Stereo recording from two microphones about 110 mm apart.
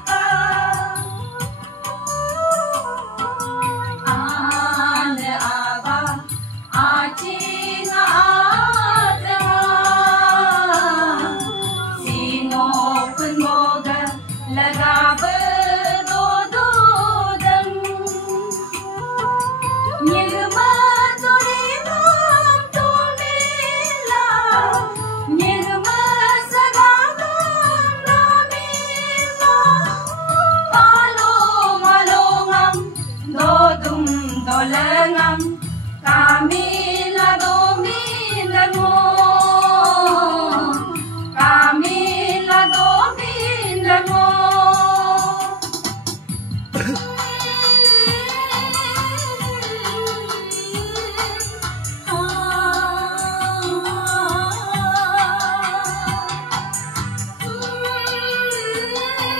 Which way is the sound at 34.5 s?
65° left (ahead or behind).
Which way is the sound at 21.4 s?
70° left (ahead or behind).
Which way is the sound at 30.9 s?
75° left (ahead or behind).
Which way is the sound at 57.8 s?
70° left (ahead or behind).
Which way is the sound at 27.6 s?
90° left.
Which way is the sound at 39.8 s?
65° left (ahead or behind).